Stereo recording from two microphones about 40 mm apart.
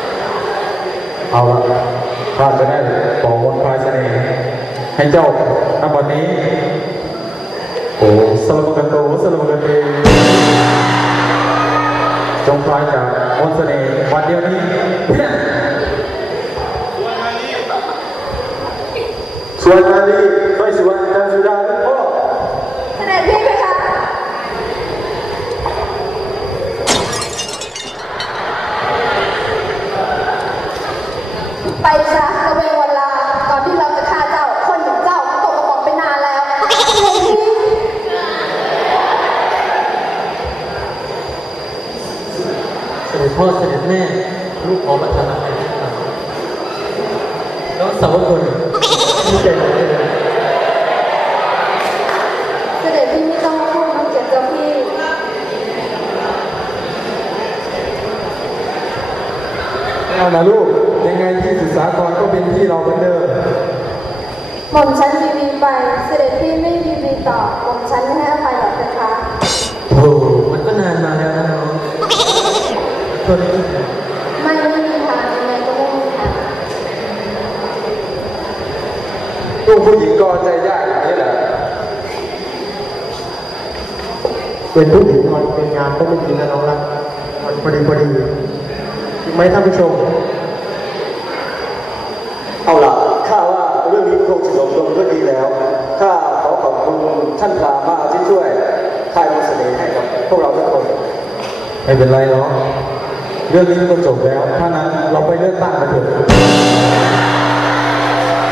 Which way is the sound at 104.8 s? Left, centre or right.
Centre.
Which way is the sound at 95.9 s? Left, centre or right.
Right.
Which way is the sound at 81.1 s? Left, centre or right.
Centre.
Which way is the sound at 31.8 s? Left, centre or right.
Centre.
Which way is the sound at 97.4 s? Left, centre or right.
Right.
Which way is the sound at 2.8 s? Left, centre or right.
Centre.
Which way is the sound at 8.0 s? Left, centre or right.
Centre.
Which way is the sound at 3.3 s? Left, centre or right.
Right.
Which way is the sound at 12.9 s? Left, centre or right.
Centre.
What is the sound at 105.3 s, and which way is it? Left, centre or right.
A man's voice, right.